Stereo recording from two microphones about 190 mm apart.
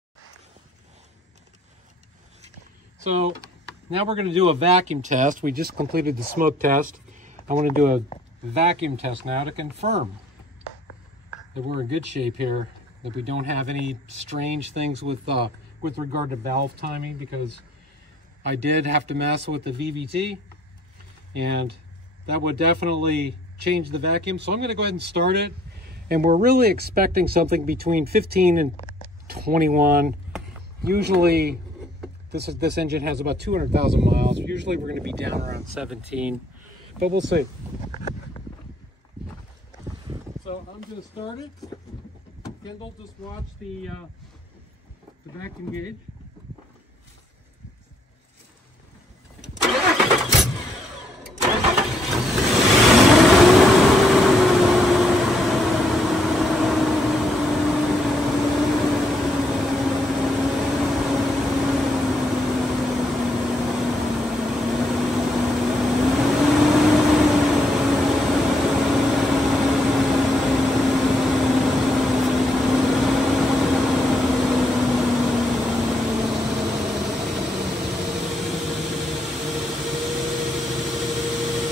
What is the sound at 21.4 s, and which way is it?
Speech, 60° right (ahead or behind).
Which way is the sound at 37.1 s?
65° right (ahead or behind).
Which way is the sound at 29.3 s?
50° right (ahead or behind).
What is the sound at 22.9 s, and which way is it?
Speech, 60° right (ahead or behind).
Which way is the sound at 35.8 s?
5° right (ahead or behind).